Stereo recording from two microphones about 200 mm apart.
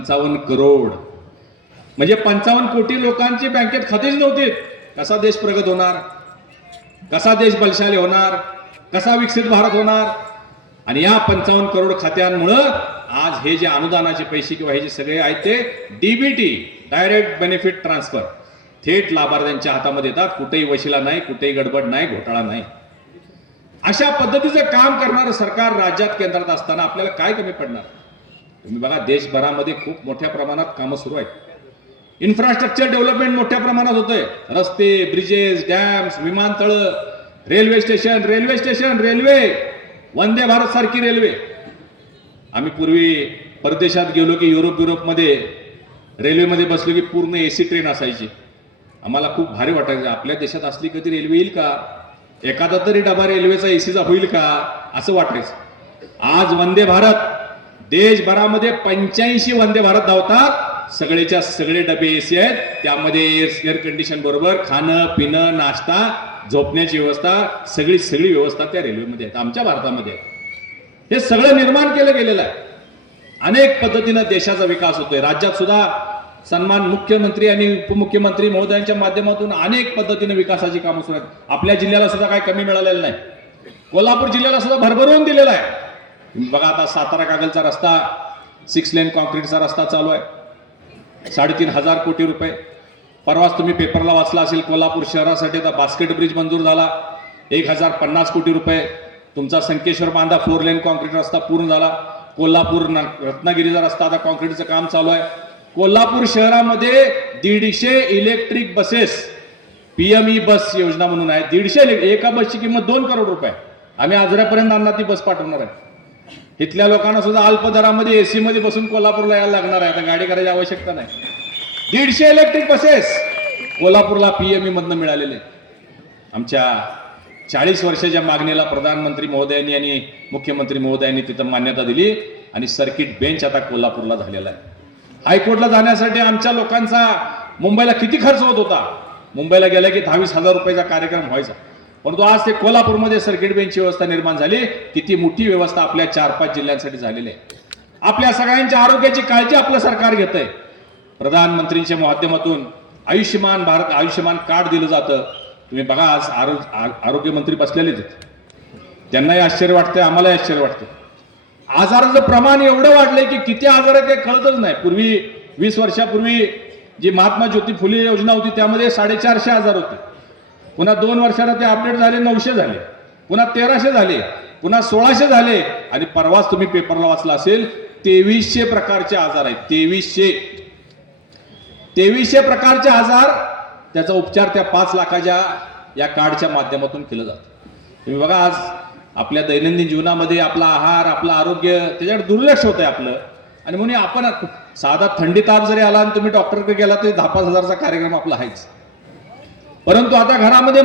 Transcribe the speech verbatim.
पंचावन्न करोड म्हणजे पंचावन्न कोटी लोकांची बँकेत खातेच नव्हते. कसा देश प्रगत होणार, कसा देश बलशाली होणार, कसा विकसित भारत होणार. आणि या पंचावन्न करोड खात्यांमुळे आज हे जे अनुदानाचे पैसे किंवा हे जे सगळे आहेत ते डीबीटी डायरेक्ट बेनिफिट ट्रान्सफर थेट लाभार्थ्यांच्या हातामध्ये येतात. कुठेही वशिला नाही, कुठेही गडबड नाही, घोटाळा नाही. अशा पद्धतीचं काम करणारं सरकार राज्यात केंद्रात असताना आपल्याला काय कमी पडणार. तुम्ही बघा, देशभरामध्ये खूप मोठ्या प्रमाणात कामं सुरू आहेत. इन्फ्रास्ट्रक्चर डेव्हलपमेंट मोठ्या प्रमाणात होतंय. रस्ते, ब्रिजेस, डॅम्स, विमानतळ, railway station railway station railway Vande Bharat सारखी रेल्वे. आम्ही पूर्वी परदेशात गेलो की युरोप युरोपमध्ये रेल्वेमध्ये बसलो की पूर्ण एसी ट्रेन असायची. आम्हाला खूप भारी वाटायचं, आपल्या देशात असली कधी रेल्वे येईल का, एखादा तरी डबा रेल्वेचा एसीचा होईल का असं वाटायचं. आज वंदे भारत देशभरामध्ये पंच्याऐंशी वंदे भारत धावतात. सगळेच्या सगळे डबे एसी आहेत. त्यामध्ये एअर कंडिशन बरोबर खाणं पिणं नाश्ता झोपण्याची व्यवस्था सगळी सगळी व्यवस्था त्या रेल्वेमध्ये आहेत, आमच्या भारतामध्ये. हे सगळं निर्माण केलं गेलेलं आहे. अनेक पद्धतीनं देशाचा विकास होतोय. राज्यात सुद्धा सन्मान मुख्यमंत्री आणि उपमुख्यमंत्री महोदयांच्या माध्यमातून अनेक पद्धतीने विकासाची कामं सुरू आहेत. आपल्या जिल्ह्याला सुद्धा काही कमी मिळालेलं नाही. कोल्हापूर जिल्ह्याला सुद्धा भरभरून दिलेला आहे. बघा, आता सातारा कागलचा रस्ता सिक्स लेन कॉन्क्रीटचा रस्ता चालू आहे, साडेतीन हजार कोटी रुपये. परवाच तुम्ही पेपरला वाचला असेल, कोल्हापूर शहरासाठी आता बास्केट ब्रिज मंजूर झाला, एक हजार पन्नास कोटी रुपये. तुमचा संकेश्वर बांधा फोर लेन कॉन्क्रीट रस्ता पूर्ण झाला. कोल्हापूर रत्नागिरीचा रस्ता आता कॉन्क्रीटचं काम चालू आहे. कोल्हापूर शहरामध्ये दीडशे इलेक्ट्रिक बसेस पीएमई बस योजना म्हणून आहे. दीडशे, एका बसची किंमत दोन करोड रुपये. आम्ही आजऱ्यापर्यंत अण्णा ती बस पाठवणार आहे. इथल्या लोकांना सुद्धा अल्प दरामध्ये एसी मध्ये बसून कोल्हापूरला यायला लागणार आहे. आता गाडी करायची आवश्यकता नाही. दीडशे इलेक्ट्रिक बसेस कोल्हापूरला पीएमई मधनं मिळालेले. आमच्या चाळीस वर्षाच्या मागणीला प्रधानमंत्री महोदयांनी आणि मुख्यमंत्री महोदयांनी तिथं मान्यता दिली आणि सर्किट बेंच आता कोल्हापूरला झालेला आहे. हायकोर्टला जाण्यासाठी आमच्या लोकांचा मुंबईला किती खर्च होत होता. मुंबईला गेला की दहावीस हजार रुपयाचा कार्यक्रम व्हायचा. परंतु आज ते कोल्हापूरमध्ये सर्किट बेंचची व्यवस्था निर्माण झाली. किती मोठी व्यवस्था आपल्या चार पाच जिल्ह्यांसाठी झालेली आहे. आपल्या सगळ्यांच्या आरोग्याची काळजी आपलं सरकार घेत आहे. प्रधानमंत्रींच्या माध्यमातून आयुष्यमान भारत आयुष्यमान कार्ड दिलं जातं. तुम्ही बघा, आज आरोग्य आरोग्यमंत्री बसलेले आहेत, त्यांनाही आश्चर्य वाटतंय, आम्हालाही आश्चर्य वाटतं. आजाराचं प्रमाण एवढं वाढलंय की किती आजार आहे ते कळतच नाही. पूर्वी वीस वर्षापूर्वी जी महात्मा ज्योती फुले योजना होती त्यामध्ये साडेचारशे आजार होते. पुन्हा दोन वर्षाला ते अपडेट झाले, नऊशे झाले, पुन्हा तेराशे झाले, पुन्हा सोळाशे झाले आणि परवाच तुम्ही पेपरला वाचला असेल तेवीसशे प्रकारचे आजार आहेत. तेवीसशे तेवीसशे प्रकारचे आजार, त्याचा उपचार त्या पाच लाखाच्या या कार्डच्या माध्यमातून केलं जातं. तुम्ही बघा, आज आपल्या दैनंदिन जीवनामध्ये आपला आहार आपलं आरोग्य त्याच्याकडे दुर्लक्ष होत आहे आपलं. आणि म्हणून आपण साधा थंडी ताप जरी आला आणि तुम्ही डॉक्टरकडे गेला तरी दहा पाच हजारचा कार्यक्रम आपला आहेच. परंतु आता घरामध्ये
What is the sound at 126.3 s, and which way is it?
A man's voice, 55° right (ahead or behind).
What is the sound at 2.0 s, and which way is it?
A man's voice, 55° right (ahead or behind).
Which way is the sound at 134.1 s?
55° right (ahead or behind).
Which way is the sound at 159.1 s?
55° right (ahead or behind).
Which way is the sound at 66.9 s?
55° right (ahead or behind).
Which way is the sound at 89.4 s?
55° right (ahead or behind).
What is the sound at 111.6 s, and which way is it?
A man's voice, 55° right (ahead or behind).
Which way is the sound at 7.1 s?
55° right (ahead or behind).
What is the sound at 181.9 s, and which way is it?
A man's voice, 55° right (ahead or behind).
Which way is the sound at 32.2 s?
55° right (ahead or behind).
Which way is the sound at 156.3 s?
55° right (ahead or behind).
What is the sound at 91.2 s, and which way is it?
A man's voice, 55° right (ahead or behind).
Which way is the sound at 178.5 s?
55° right (ahead or behind).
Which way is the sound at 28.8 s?
55° right (ahead or behind).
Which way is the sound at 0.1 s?
55° right (ahead or behind).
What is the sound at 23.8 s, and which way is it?
A man's voice, 55° right (ahead or behind).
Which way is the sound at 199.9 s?
55° right (ahead or behind).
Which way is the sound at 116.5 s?
55° right (ahead or behind).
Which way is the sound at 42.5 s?
55° right (ahead or behind).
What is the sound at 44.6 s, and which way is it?
A man's voice, 55° right (ahead or behind).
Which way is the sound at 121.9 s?
55° right (ahead or behind).